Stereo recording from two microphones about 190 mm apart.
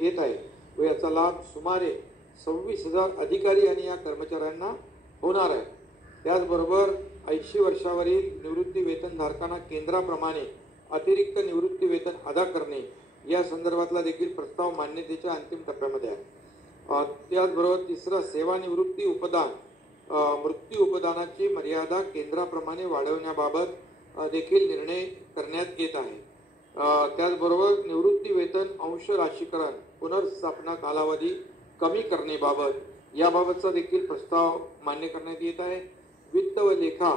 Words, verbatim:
येत आहे व याचा लाभ सुमारे सव्वीस हजार अधिकारी आणि या कर्मचाऱ्यांना होणार आहे। त्याचबरोबर ऐंशी वर्षावरील निवृत्ती वेतनधारकांना केंद्राप्रमाणे अतिरिक्त निवृत्ती वेतन अदा करणे या संदर्भातला देखील प्रस्ताव मान्यतेच्या अंतिम टप्प्यामध्ये आहे। त्याचबरोबर तिसरं, सेवानिवृत्ती उपदान मृत्यू उपदानाची मर्यादा केंद्राप्रमाणे वाढवण्याबाबत देखील निर्णय करण्यात येत आहे। त्याचबरोबर निवृत्ती वेतन अंश राशीकरण पुनर्स्थापना कालावधी कमी करण्याबाबत याबाबतचा देखील प्रस्ताव मान्य करण्यात येत आहे। वित्त व लेखा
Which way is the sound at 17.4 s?
35° left (ahead or behind).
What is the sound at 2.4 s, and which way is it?
A man's voice, 20° left (ahead or behind).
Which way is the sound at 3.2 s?
35° left (ahead or behind).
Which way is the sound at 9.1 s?
35° left (ahead or behind).